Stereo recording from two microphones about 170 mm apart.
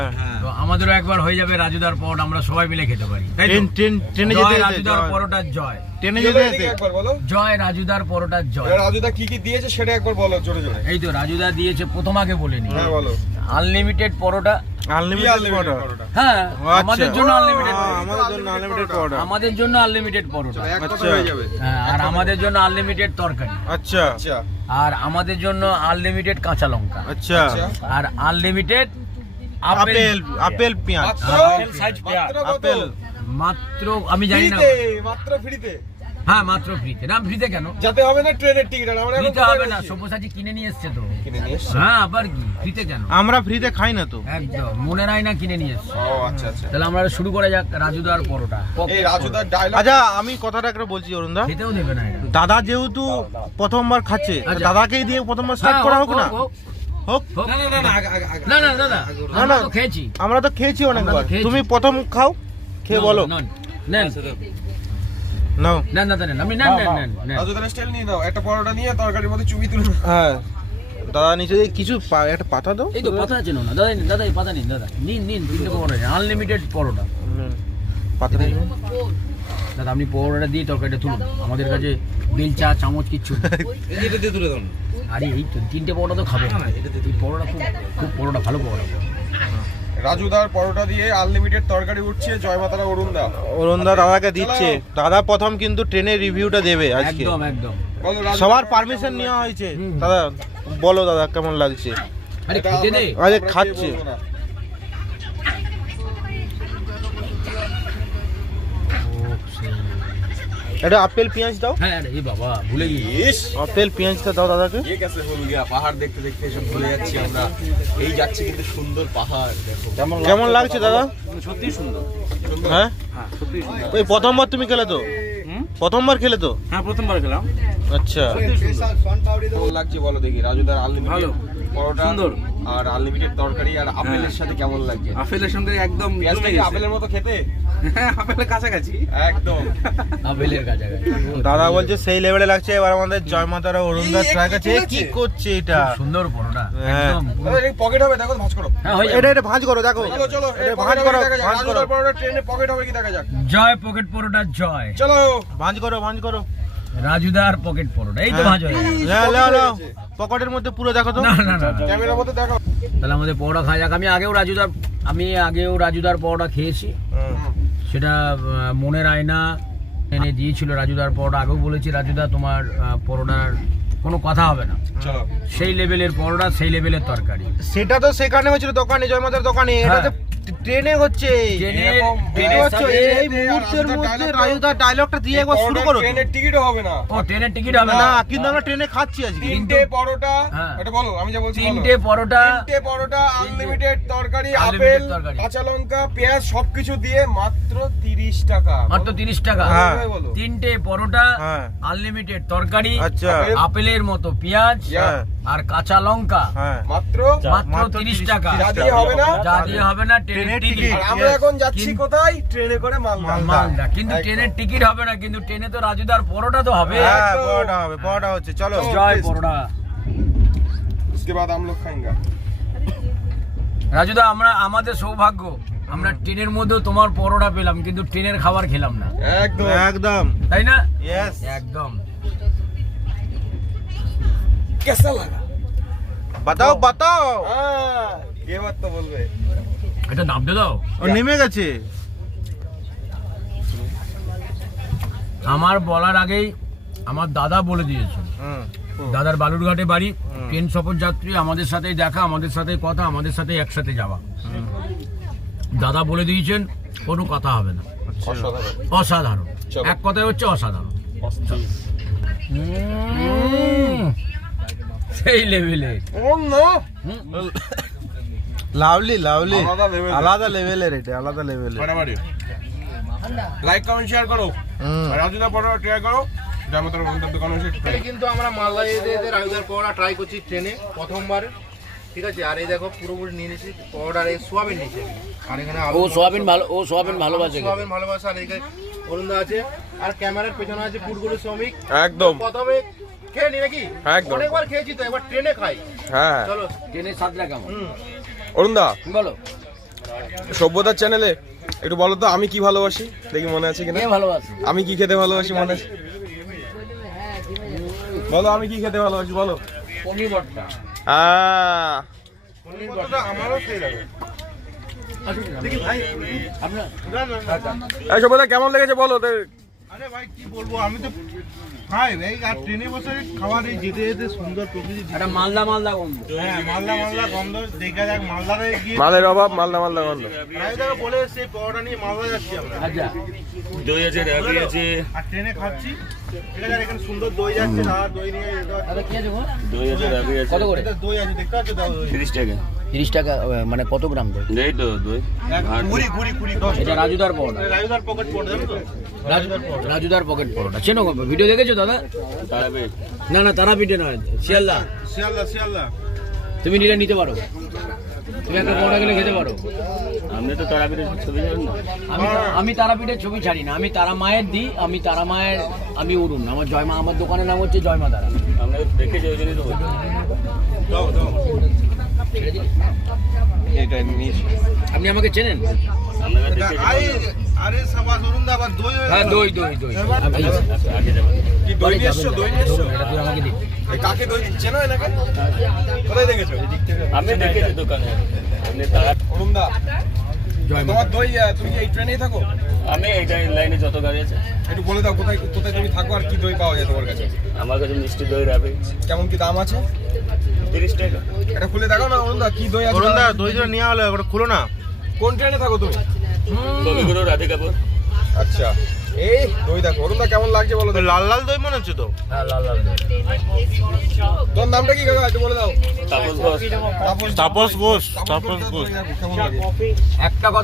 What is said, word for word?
তো আমাদেরও একবার হয়ে যাবে রাজুদার পট, আমরা সবাই মিলে খেতে পারি। রাজুদার পরোটার জয়, জয় রাজুদার পরোটার জয়। রাজুদা কি কি দিয়েছে সেটা একবার বলো জোরে জোরে। এই তো রাজুদা দিয়েছে, প্রথম আগে বলে নি, আনলিমিটেড পরোটা। হ্যাঁ, আমাদের জন্য আনলিমিটেড, আমাদের জন্য আনলিমিটেড পরোটা। হ্যাঁ, আর আমাদের জন্য আনলিমিটেড তরকারি। আচ্ছা, আর আমাদের জন্য আনলিমিটেড কাঁচা লঙ্কা। আচ্ছা, আর আনলিমিটেড আপেল, আপেল পেঁয়াজ, আপেল সাইজ পেঁয়াজ, আপেল মাত্র আমি জানি না, মাত্র ফ্রিতে। হ্যাঁ, মাত্র ফ্রিতে। না ফ্রিতে কেন, যাতে হবে না ট্রেনের টিকিট, আমরা ফ্রিতে হবে না, সব্যসাচী কিনে নিয়ে এসেছে তো, কিনে নিয়ে এসেছে। হ্যাঁ, আবার কি ফ্রিতে কেন, আমরা ফ্রিতে খাই না তো, একদম মনে নাই না, কিনে নিয়ে এসেছে। ও আচ্ছা আচ্ছা, তাহলে আমরা শুরু করা যাক রাজুদার পরোটা। এই রাজুদার ডায়লগ। আচ্ছা, আমি কথাটা একটা বলছি অরুণ দা, খেতেও দেবে না দাদা, যেহেতু প্রথমবার খাচ্ছে, দাদাকেই দিয়ে প্রথমবার স্টার্ট করা হোক না। আমরা তো খেয়েছি অনেকবার, তুমি প্রথম খাও, খেয়ে বলো। দাদা নিচে কিছু একটা পাতা দাও। এই তো পাতা আছে না দাদা, দাদা এই পাতা নিন, দাদা নিন নিন, আনলিমিটেড পরোটা পাতা দিন দাদা। আপনি পরোটাটা দিয়ে তরকারিটা তুলুন, আমাদের কাছে বেলচা চামচ কিচ্ছু তুলে দাও। আরে এই তো তিনটে পরোটা তো খাবে, পরোটা খুব খুব পরোটা ভালো পরোটা। রাজুদার পরোটা দিয়ে আনলিমিটেড তরকারি উঠছে। জয় মাতারা অরুণদা, অরুণদা দাদাকে দিচ্ছে। দাদা প্রথম কিন্তু ট্রেনের রিভিউটা দেবে আজকে, একদম একদম সবার পারমিশন নেওয়া হয়েছে। দাদা বলো দাদা কেমন লাগছে? আরে খেতে দে, আরে খাচ্ছে। এটা আপেল পেঁয়াজ দাও। হ্যাঁ, এই বাবা ভুলে গিয়েছিস, আপেল পেঁয়াজটা দাও দাদাকে। ये कैसे भूल गया, পাহাড় দেখতে দেখতে সব ভুলে যাচ্ছি আমরা। এই যাচ্ছে কিন্তু সুন্দর পাহাড়, দেখো কেমন কেমন লাগছে দাদা? সত্যি সুন্দর। হ্যাঁ হ্যাঁ, সত্যি সুন্দর। ওই প্রথমবার তুমি খেলে তো? হুম, প্রথমবার খেলে তো? হ্যাঁ, প্রথমবার খেলাম। আচ্ছা, কেমন লাগছে বলো দেখি? রাজুদার আনলিমিটেড পরোটা সুন্দর, আর আনলিমিটেড তরকারি, আর আপেলের সাথে কেমন লাগছে? আপেলের সঙ্গে একদম আপেলের মতো খেতে। হ্যাঁ, আপেলের কাছাকাছি, একদম আপেলের কাছাকাছি। দাদা বলছে সেই লেভেলে লাগছে। এবার আমাদের জয় মাতারা অরুণদা ট্রাই করছে। কি করছে এটা? সুন্দর পরোটা, একদম পকেট হবে, দেখো ভাঁজ করো। হ্যাঁ, এটা এটা ভাঁজ করো, দেখো চলো চলো, এটা ভাঁজ করো, ভাঁজ করো। পরোটা ট্রেনে পকেট হবে কি দেখা যাক। জয় পকেট পরোটা জয়। চলো ভাঁজ করো, ভাঁজ করো। রাজুদার পকেট পরোটা, এই তো ভাঁজ হয়ে গেছে। লাও লাও লাও, পকেটের মধ্যে পুরো দেখো তো। না না না, ক্যামেরার মধ্যে দেখো। তাহলে আমাদের পরোটা খাওয়া যাক। আমি আগেও রাজুদার আমি আগেও রাজুদার পরোটা খেয়েছি, সেটা মনের আয়না এনে দিয়েছিল রাজুদার পরোটা। আগেও বলেছি রাজুদা তোমার পরোটার কোনো কথা হবে না, সেই লেভেলের পরোটা, সেই লেভেলের তরকারি। সেটা তো সেখানে হয়েছিল দোকানে, জয়মাতার দোকানে। এটা ট্রেনে হচ্ছে, ট্রেনে হচ্ছে। এই মুহূর্তের মধ্যে রাজুদার ডায়লগটা দিয়ে একবার শুরু করো। ট্রেনের টিকিট হবে না। ও, ট্রেনের টিকিট হবে না, কিন্তু আমরা ট্রেনে খাচ্ছি আজকে। তিনটে পরোটা, এটা বলো, আমি যা বলছি। তিনটে পরোটা, তিনটে পরোটা, আনলিমিটেড তরকারি, আপেল, কাঁচা লঙ্কা, পেঁয়াজ সবকিছু দিয়ে মাত্র তিরিশ টাকা। মাত্র তিরিশ টাকা। তিনটে পরোটা, আনলিমিটেড তরকারি, আপেলের মতো পেঁয়াজ আর কাঁচা লঙ্কা, মাত্র মাত্র তিরিশ টাকা। যা দিয়ে হবে না, যা দিয়ে হবে না ট্রেনের টিকিট। আমরা এখন যাচ্ছি কোথায়? ট্রেনে করে মালদা। কিন্তু ট্রেনের টিকিট হবে না, কিন্তু ট্রেনে তো রাজুদার পরোটা তো হবে। হ্যাঁ, পরোটা হবে, পরোটা হচ্ছে। চলো জয় পরোটা। उसके बाद हम लोग खाएंगे। রাজুদা, আমরা আমাদের সৌভাগ্য আমরা ট্রেনের মধ্যেও তোমার পরোটা পেলাম, কিন্তু ট্রেনের খাবার খেলাম না। একদম একদম, তাই না? यस একদম। कैसा लगा बताओ बताओ। हां ये बात तो বলবে। এটা নাম দে দাও। ও নেমে গেছে। আমার বলার আগেই আমার দাদা বলে দিয়েছেন। হুম, দাদার বালুরঘাটে বাড়ি, ট্রেন সফর যাত্রী, আমাদের সাথেই দেখা, আমাদের সাথে কথা, আমাদের সাথে একসাথে যাওয়া। দাদা বলে দিয়েছেন কোনো কথা হবে না। অসাধারণ, এক কথায় হচ্ছে অসাধারণ, সেই লেভেলে। লাভলি লাভলি, আলাদা লেভেলের, এটা আলাদা লেভেলের। লাইক কমেন্ট শেয়ার করো, রাজুদা পরোটা ট্রাই করো। কিন্তু আমরা মালদা এদের রাজুদার পরোটা ট্রাই করছি ট্রেনে প্রথমবার, ঠিক আছে। আর এই দেখো পুরোপুরি নিয়ে নিয়েছি পরোটার এই সোয়াবিন নিয়েছি। আর এখানে ও সোয়াবিন ভালো, ও সোয়াবিন ভালোবাসে, সোয়াবিন ভালোবাসে। আর এখানে অরুণদা আছে, আর ক্যামেরার পেছনে আছে পুরগুলো শ্রমিক। একদম প্রথমে খেয়ে নি নাকি, অনেকবার খেয়েছি তো, এবার ট্রেনে খাই। হ্যাঁ চলো, ট্রেনের স্বাদটা কেমন? অরুণদা বলো, সভ্যতার চ্যানেলে একটু বলো তো আমি কি ভালোবাসি, দেখি মনে আছে কিনা। ভালোবাসি আমি কি খেতে ভালোবাসি, মনে আছে? বলো আমি কি খেতে ভালোবাসি, বলো। পনির ভর্তা। হ্যাঁ পনির ভর্তা আমারও সেই লাগে। দেখি ভাই আপনার এই সভ্যতা কেমন লেগেছে বলো। আরে ভাই কি বলবো, আমি তো খাই ভাই। আর ট্রেনে বসে খাওয়ার এই যেতে যেতে সুন্দর প্রকৃতি, একটা মালদা মালদা গন্ধ। হ্যাঁ মালদা মালদা গন্ধ, দেখা যাক মালদারে গিয়ে মালের অভাব, মালদা মালদা গন্ধ। ভাই দেখো বলে সেই পরোটা নিয়ে মালদা যাচ্ছি আমরা। আচ্ছা দই আছে, রাবি আছে, আর ট্রেনে খাচ্ছি, ঠিক আছে। এখানে সুন্দর দই যাচ্ছে, আর দই নিয়ে আরে কি আছে গো? দই আছে, রাবি আছে। কত করে দই আছে দেখতে পাচ্ছ? দাও তিরিশ টাকা। তিরিশ টাকা মানে কত গ্রাম দই? এই তো দই কুড়ি কুড়ি কুড়ি দশ। এটা রাজুদার পরোটা, রাজুদার পকেট পরোটা, জানো তো? রাজুদার পরোটা, রাজুদার পকেট পরোটা চেনো? ভিডিও দেখেছো দাদা? তারাপীঠ না না, তারাপীঠে নয়, শিয়ালদা। শিয়ালদা শিয়ালদা তুমি নিলে নিতে পারো, তুমি একটা পরোটা কিনে খেতে পারো। আমি তো তারাপীঠের ছবি ছাড়ি না, আমি আমি তারাপীঠের ছবি ছাড়ি না, আমি তারা মায়ের দিই, আমি তারা মায়ের, আমি অরুণ, আমার জয়মা, আমার দোকানের নাম হচ্ছে জয়মা তারা। আমরা দেখেছি ওই জন্যই তো বলছি। দাও দাও এটা নিয়ে আপনি আমাকে চেনেন? আমরা দেখেছি। আরে সাবাস অরুণদা, আবার দই। হ্যাঁ দই দই দই কি দই নিয়েছো? দই নিয়েছো? এটা তুই আমাকে দে। এই কাকে দই দিচ্ছে না এনাকে? কোথায় দেখেছো? আমি দেখেছি দোকানে। আপনি তারা অরুণদা জয় মা। তোমার দই তুমি এই ট্রেনেই থাকো? আমি এই লাইনে যত গাড়ি আছে একটু বলে দাও কোথায় কোথায় তুমি থাকো, আর কি দই পাওয়া যায় তোমার কাছে? আমার কাছে মিষ্টি দই রাবে। কেমন কি দাম আছে? তিরিশ টাকা। এটা খুলে দেখাও না অরুণদা, কি দই আছে? অরুণদা দইটা নিয়ে হলো, ওটা খুলো না। কোন ট্রেনে থাকো তুমি? কবিগুরু রাধিকাপুর। আচ্ছা এই দই দেখো অরুণদা, কেমন লাগছে বলো তো? লাল লাল দই মনে হচ্ছে তো? হ্যাঁ লাল লাল দই। তোর নামটা কি কাকা একটু বলে দাও? তাপস ঘোষ। তাপস ঘোষ। তাপস ঘোষ। কেমন লাগে? একটা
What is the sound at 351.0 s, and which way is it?
A man's voice, 70° right (ahead or behind).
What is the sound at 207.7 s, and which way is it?
Speech, 5° left (ahead or behind).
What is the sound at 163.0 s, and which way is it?
Speech, 10° left (ahead or behind).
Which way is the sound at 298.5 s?
15° right (ahead or behind).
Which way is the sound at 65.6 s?
Centre (ahead or behind).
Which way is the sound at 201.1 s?
Centre (ahead or behind).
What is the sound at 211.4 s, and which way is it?
Speech, 25° right (ahead or behind).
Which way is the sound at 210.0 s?
Centre (ahead or behind).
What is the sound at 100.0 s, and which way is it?
Speech, 5° right (ahead or behind).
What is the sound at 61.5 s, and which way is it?
Speech, centre (ahead or behind).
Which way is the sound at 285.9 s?
50° right (ahead or behind).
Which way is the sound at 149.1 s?
15° right (ahead or behind).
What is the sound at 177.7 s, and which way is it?
Speech, centre (ahead or behind).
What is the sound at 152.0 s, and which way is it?
Speech, 30° right (ahead or behind).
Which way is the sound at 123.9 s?
Centre (ahead or behind).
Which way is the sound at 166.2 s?
10° left (ahead or behind).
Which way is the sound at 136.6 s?
30° left (ahead or behind).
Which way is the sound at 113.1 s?
20° left (ahead or behind).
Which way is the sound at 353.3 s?
50° right (ahead or behind).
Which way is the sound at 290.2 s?
10° left (ahead or behind).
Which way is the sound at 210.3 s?
5° left (ahead or behind).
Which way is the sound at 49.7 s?
Centre (ahead or behind).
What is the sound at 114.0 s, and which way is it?
Speech, 15° right (ahead or behind).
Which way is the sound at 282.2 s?
5° left (ahead or behind).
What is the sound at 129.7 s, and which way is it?
Speech, 40° left (ahead or behind).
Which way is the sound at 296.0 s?
15° right (ahead or behind).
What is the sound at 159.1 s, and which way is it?
Speech, centre (ahead or behind).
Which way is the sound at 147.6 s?
35° right (ahead or behind).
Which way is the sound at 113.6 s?
5° left (ahead or behind).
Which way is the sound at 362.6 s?
25° right (ahead or behind).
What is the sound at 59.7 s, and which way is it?
Speech, centre (ahead or behind).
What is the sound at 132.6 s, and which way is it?
A man's voice, 30° left (ahead or behind).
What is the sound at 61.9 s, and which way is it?
Speech, 20° right (ahead or behind).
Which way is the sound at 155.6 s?
Centre (ahead or behind).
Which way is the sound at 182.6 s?
5° left (ahead or behind).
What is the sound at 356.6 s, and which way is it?
A man's voice, 50° right (ahead or behind).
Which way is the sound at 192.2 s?
Centre (ahead or behind).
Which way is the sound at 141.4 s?
10° right (ahead or behind).